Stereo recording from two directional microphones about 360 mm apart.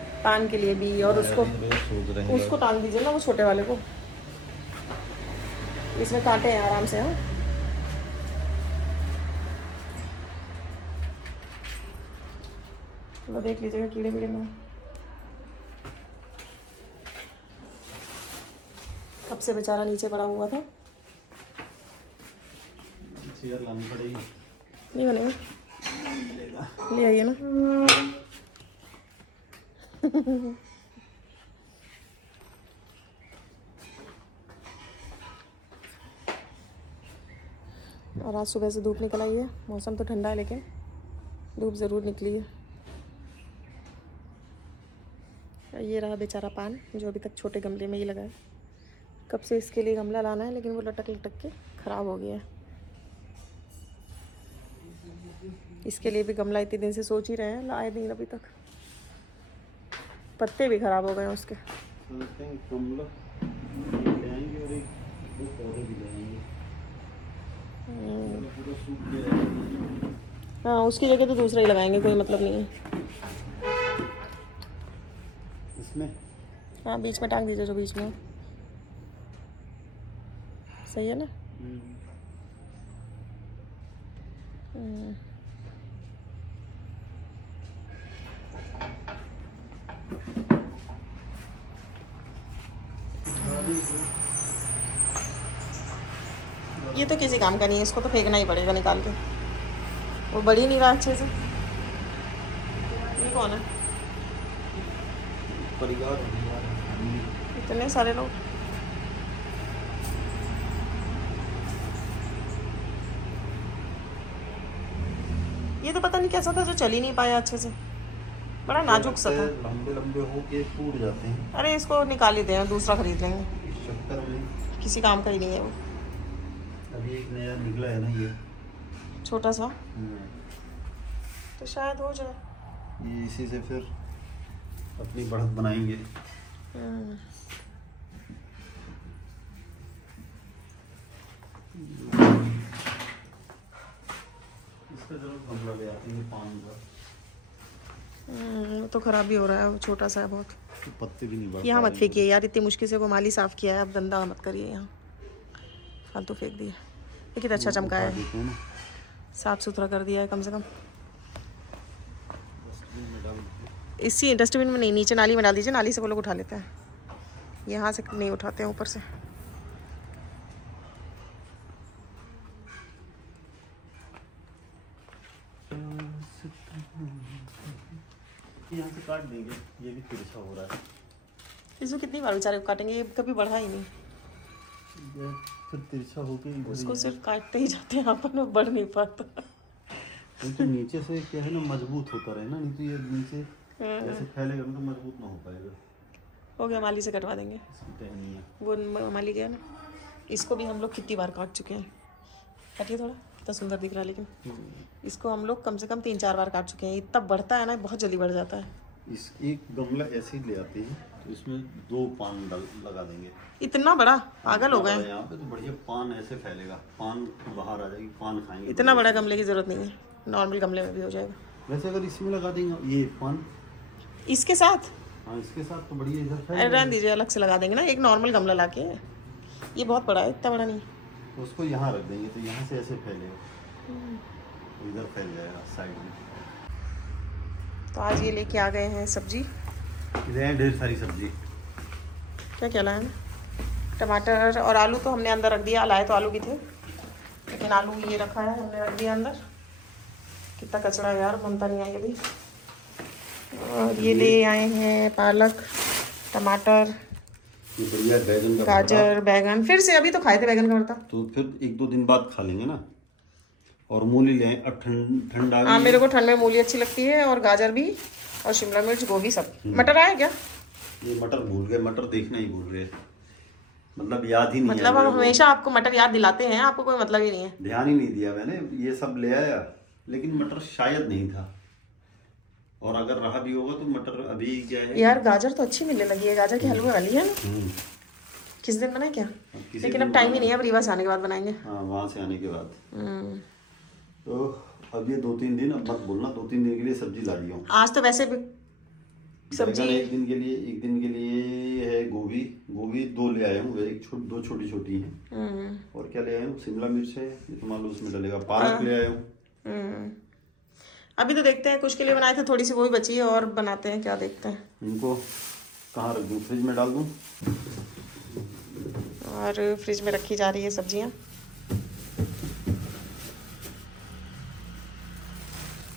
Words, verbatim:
तान के लिए भी, और उसको उसको तान दीजिए ना, वो छोटे वाले को। इसमें कांटे हैं आराम से। हाँ तो देख लीजिएगा कीड़े वीड़े में। कब से बेचारा नीचे पड़ा हुआ था। चेयर लानी पड़ेगी। नहीं बनेगा, ले आइए ना। और आज सुबह से धूप निकल आई है। मौसम तो ठंडा है लेकिन धूप ज़रूर निकली है। ये रहा बेचारा पान जो अभी तक छोटे गमले में ही लगा है। कब से इसके लिए गमला लाना है लेकिन वो लटक लटक के ख़राब हो गया है। इसके लिए भी गमला इतने दिन से सोच ही रहे हैं, लाए नहीं अभी तक। पत्ते भी ख़राब हो गए हैं उसके। हाँ उसकी जगह तो दूसरा ही लगाएंगे, कोई मतलब नहीं है इसमें। हाँ बीच में टांग दीजिए जो बीच में। सही है ना। ये तो किसी काम का नहीं है, इसको तो फेंकना ही पड़ेगा निकाल के। वो बढ़ी नहीं रहा अच्छे से। ये कौन है? परिवार। इतने सारे लोग। ये तो पता नहीं कैसा था जो चल ही नहीं पाया अच्छे से, बड़ा नाजुक सा था। लंबे लंबे होके टूट जाते हैं। अरे इसको निकाल ही दें, दूसरा खरीद लेंगे। इस चक्कर में किसी काम का ही नहीं है वो। अभी एक नया निकला है ना ये छोटा सा, तो शायद हो जाए। ये इसी से फिर अपनी बढ़त बनाएंगे। इसका जरूर गमला ले आते हैं पान का। तो खराब भी हो रहा है, छोटा सा है बहुत। तो पत्ते भी नहीं बढ़। यहाँ मत फेंकिए यार, इतनी मुश्किल से वो माली साफ किया है, अब गंदा मत करिए यहाँ, फालतू फेंक दिया। लेकिन अच्छा चमकाया है, साफ सुथरा कर दिया है कम से कम। इसी डस्टबिन में नहीं, नीचे नाली में डाल दीजिए, नाली से वो लोग उठा लेते हैं, यहाँ से नहीं उठाते हैं ऊपर से। यहाँ से काट देंगे, ये भी तिरछा हो रहा है। इसको कितनी बार बेचारे को काटेंगे, ये कभी बढ़ा ही नहीं, फिर तिरछा होके उसको सिर्फ काटते ही जाते हैं, अपन वो बढ़ नहीं पाता। तो नीचे से क्या है ना, मजबूत होता रहे ना, नहीं तो ये नीचे ऐसे फैलेगा तो मजबूत ना हो पाएगा। हो गया, माली से कटवा देंगे, वो माली गया ना। इसको भी हम लोग कितनी बार काट चुके हैं, काटिए थोड़ा, इतना सुंदर दिख रहा है, लेकिन इसको हम लोग कम से कम तीन चार बार काट चुके हैं। इतना बढ़ता है ना, बहुत जल्दी बढ़ जाता है। इस एक गमला ऐसे ही ले आते हैं, तो इसमें दो पान लगा देंगे। इतना बड़ा पागल हो गए यहाँ पे, तो बढ़िया पान ऐसे फैलेगा, पान बाहर आ जाएगी, पान खाएंगे। इतना बड़ा गमले की जरूरत नहीं है, नॉर्मल गमले में भी हो जाएगा। वैसे अगर इसमें लगा देंगे ये पान इसके साथ, हाँ इसके साथ तो बढ़िया इधर रहने दीजिए, अलग से लगा देंगे ना एक नॉर्मल गमला लाके। ये बहुत बड़ा है, इतना बड़ा नहीं, तो उसको यहाँ रख देंगे, तो यहाँ से ऐसे फैलेगा, इधर फैल जाएगा साइड में। तो आज ये लेके आ गए हैं सब्जी, इधर ढेर सारी सब्जी। क्या क्या लाए हैं? टमाटर और आलू तो हमने अंदर रख दिया, लाए तो आलू भी थे, लेकिन आलू ये रखा है हमने रख दिया अंदर। कितना कचरा है यार, बनता नहीं है अभी। और ये ले आए हैं पालक, टमाटर, बढ़िया बैगन, गाजर, बैगन फिर से, अभी तो खाए थे बैगन का भरता, तो फिर एक दो दिन बाद खा लेंगे ना। और मूली ले आए, अब ठंड ठंड आ गई। हाँ मेरे को ठंड में मूली अच्छी लगती है, और गाजर भी, और शिमला मिर्च, गोभी सब। मटर आया क्या? ये मटर भूल गए, मटर देखना ही भूल गए, मतलब याद ही नहीं। मतलब हम हमेशा आपको मटर याद दिलाते हैं, आपको कोई मतलब ही नहीं है। ध्यान ही नहीं दिया मैंने, ये सब ले आया, लेकिन मटर शायद नहीं था, और अगर रहा भी होगा तो मटर अभी क्या है यार। गाजर तो अच्छी मिलने लगी है, गाजर की हलवा वाली है ना, किस दिन बनाए क्या? लेकिन अब टाइम ही नहीं है, अब रीवा से आने के बाद बनाएंगे। हाँ वहाँ से आने के बाद। तो अब ये दो तीन दिन, अब मत बोलना, दो तीन दिन के लिए सब्जी ला रही हूँ। आज तो वैसे भी सब्जी एक दिन के लिए, एक दिन के लिए है गोभी, गोभी दो ले आया हूँ, एक छोट दो छोटी छोटी हैं। और क्या ले आया हूँ, शिमला मिर्च है, ये तो मान लो उसमें डलेगा, पालक ले आया हूँ। अभी तो देखते हैं, कुछ के लिए बनाए थे, थोड़ी सी वो भी बची है, और बनाते हैं क्या, देखते हैं। इनको कहाँ रख दूँ, फ्रिज में डाल दूँ? और फ्रिज में रखी जा रही है सब्जियाँ।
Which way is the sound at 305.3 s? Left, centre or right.
Centre.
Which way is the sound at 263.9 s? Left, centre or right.
Left.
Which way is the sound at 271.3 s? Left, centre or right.
Left.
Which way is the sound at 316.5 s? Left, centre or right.
Centre.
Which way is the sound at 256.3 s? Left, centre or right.
Centre.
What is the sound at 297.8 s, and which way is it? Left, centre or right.
A woman's voice, centre.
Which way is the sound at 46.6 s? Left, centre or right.
Centre.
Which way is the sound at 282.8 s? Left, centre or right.
Left.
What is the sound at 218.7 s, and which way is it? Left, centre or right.
Speech, left.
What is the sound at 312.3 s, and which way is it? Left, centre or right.
Speech, centre.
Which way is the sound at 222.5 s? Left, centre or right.
Centre.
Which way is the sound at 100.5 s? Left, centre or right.
Centre.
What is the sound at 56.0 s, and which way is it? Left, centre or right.
A woman's voice, centre.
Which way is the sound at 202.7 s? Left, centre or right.
Centre.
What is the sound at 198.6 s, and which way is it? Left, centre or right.
A woman's voice, left.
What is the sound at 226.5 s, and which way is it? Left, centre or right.
Speech, centre.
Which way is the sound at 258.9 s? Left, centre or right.
Centre.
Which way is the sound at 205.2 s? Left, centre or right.
Centre.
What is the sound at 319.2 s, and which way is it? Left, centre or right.
A woman's voice, centre.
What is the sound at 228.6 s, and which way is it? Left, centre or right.
Speech, centre.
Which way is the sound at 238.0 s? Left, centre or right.
Centre.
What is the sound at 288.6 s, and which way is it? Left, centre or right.
A woman's voice, centre.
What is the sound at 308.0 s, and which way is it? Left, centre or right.
Speech, centre.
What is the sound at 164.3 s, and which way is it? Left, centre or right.
A woman's voice, centre.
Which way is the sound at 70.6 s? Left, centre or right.
Centre.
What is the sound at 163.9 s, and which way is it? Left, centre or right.
Speech, left.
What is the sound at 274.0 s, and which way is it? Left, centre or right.
Speech, centre.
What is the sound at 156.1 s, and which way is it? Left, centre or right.
Speech, centre.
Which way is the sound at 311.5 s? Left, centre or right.
Left.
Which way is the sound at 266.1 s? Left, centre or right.
Centre.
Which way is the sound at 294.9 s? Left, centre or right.
Centre.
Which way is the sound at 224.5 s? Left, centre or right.
Centre.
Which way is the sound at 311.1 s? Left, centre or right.
Centre.